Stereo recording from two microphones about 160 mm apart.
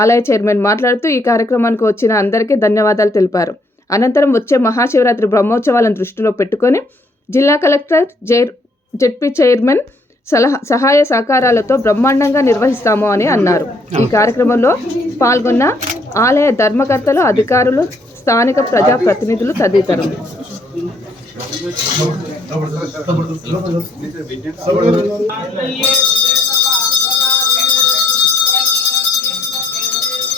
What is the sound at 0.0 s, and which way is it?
Speech, 15° left (ahead or behind).